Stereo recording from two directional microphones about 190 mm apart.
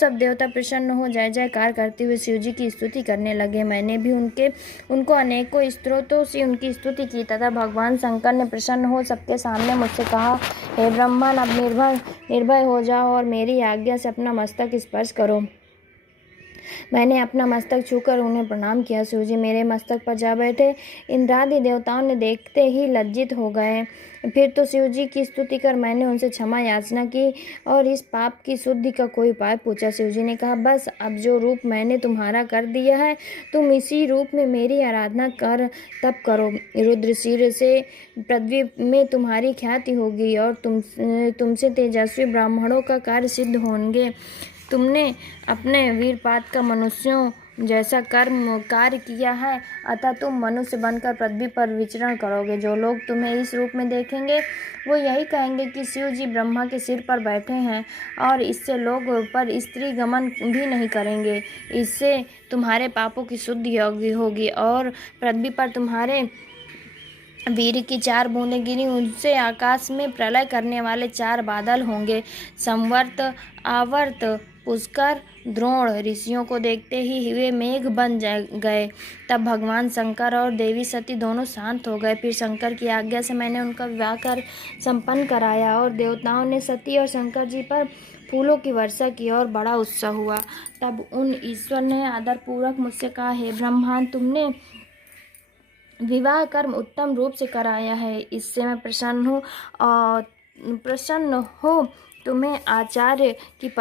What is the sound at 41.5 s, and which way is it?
Speech, 50° left (ahead or behind).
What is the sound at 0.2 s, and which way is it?
A woman's voice, 50° left (ahead or behind).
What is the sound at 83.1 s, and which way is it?
A woman's voice, 10° left (ahead or behind).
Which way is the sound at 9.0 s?
30° left (ahead or behind).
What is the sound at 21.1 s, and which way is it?
A woman's voice, 40° left (ahead or behind).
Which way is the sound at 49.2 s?
30° left (ahead or behind).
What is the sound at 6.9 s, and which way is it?
A woman's voice, 30° left (ahead or behind).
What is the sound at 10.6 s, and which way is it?
Speech, 25° left (ahead or behind).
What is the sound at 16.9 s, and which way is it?
A woman's voice, 40° left (ahead or behind).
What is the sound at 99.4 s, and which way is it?
Speech, 35° left (ahead or behind).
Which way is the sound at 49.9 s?
10° left (ahead or behind).